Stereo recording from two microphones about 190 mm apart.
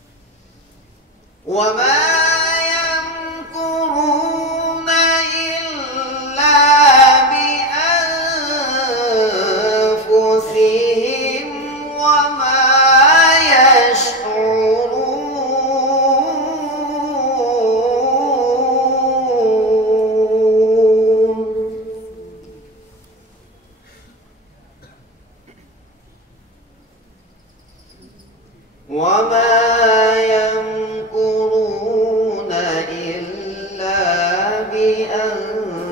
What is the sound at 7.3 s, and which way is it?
Music, 35° left (ahead or behind).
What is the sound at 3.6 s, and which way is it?
Music, 35° left (ahead or behind).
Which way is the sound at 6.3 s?
35° left (ahead or behind).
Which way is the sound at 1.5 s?
35° left (ahead or behind).